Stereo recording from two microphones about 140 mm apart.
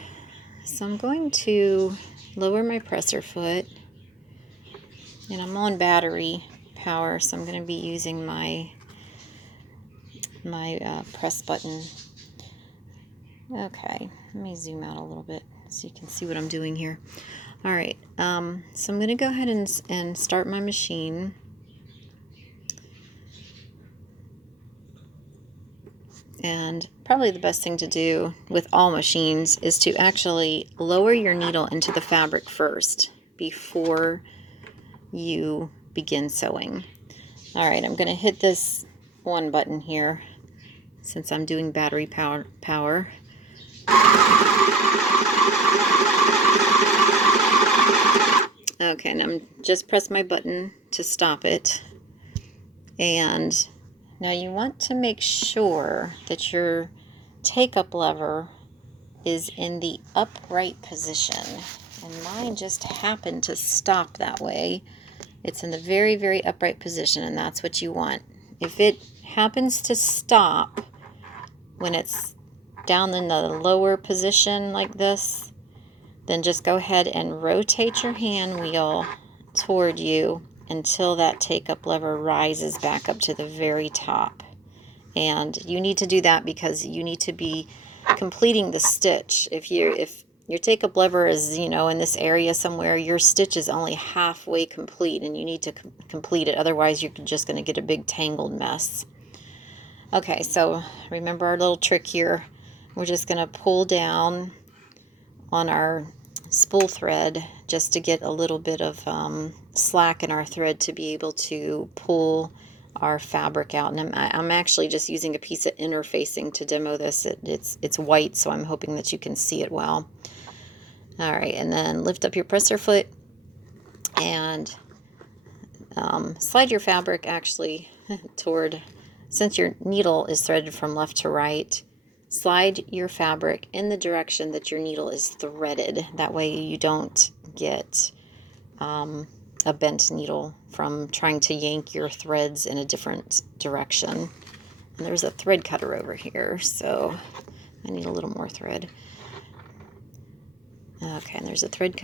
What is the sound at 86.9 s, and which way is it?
Speech, 60° left (ahead or behind).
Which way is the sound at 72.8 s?
50° left (ahead or behind).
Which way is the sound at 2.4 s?
65° left (ahead or behind).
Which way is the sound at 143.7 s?
65° left (ahead or behind).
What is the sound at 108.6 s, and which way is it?
Speech, 60° left (ahead or behind).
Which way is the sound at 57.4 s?
40° left (ahead or behind).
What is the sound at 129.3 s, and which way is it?
Speech, 65° left (ahead or behind).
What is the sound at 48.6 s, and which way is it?
Speech, 60° left (ahead or behind).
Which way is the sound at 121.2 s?
70° left (ahead or behind).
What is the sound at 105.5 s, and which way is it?
Speech, 55° left (ahead or behind).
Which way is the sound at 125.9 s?
65° left (ahead or behind).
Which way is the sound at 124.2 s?
65° left (ahead or behind).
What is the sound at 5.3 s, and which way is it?
A woman's voice, 50° left (ahead or behind).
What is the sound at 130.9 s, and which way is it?
A woman's voice, 65° left (ahead or behind).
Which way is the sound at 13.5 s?
40° left (ahead or behind).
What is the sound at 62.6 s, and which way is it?
A woman's voice, 30° left (ahead or behind).